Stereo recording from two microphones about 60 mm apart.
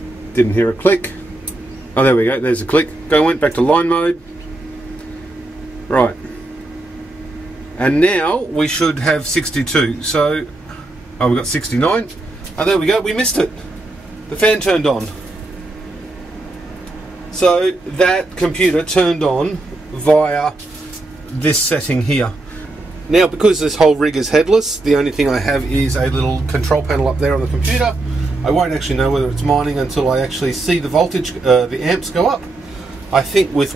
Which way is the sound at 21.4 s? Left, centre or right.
Left.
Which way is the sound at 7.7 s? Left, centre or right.
Left.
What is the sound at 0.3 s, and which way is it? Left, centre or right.
Speech, left.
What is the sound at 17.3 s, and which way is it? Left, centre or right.
Speech, centre.